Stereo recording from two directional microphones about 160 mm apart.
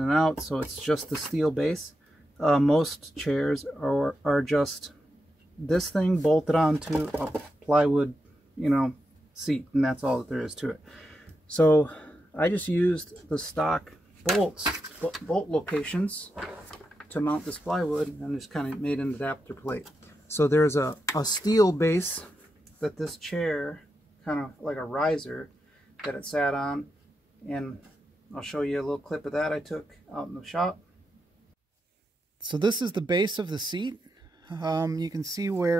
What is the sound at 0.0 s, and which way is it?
Speech, centre (ahead or behind).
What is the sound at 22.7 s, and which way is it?
Speech, centre (ahead or behind).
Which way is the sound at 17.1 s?
10° left (ahead or behind).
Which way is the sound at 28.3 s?
5° left (ahead or behind).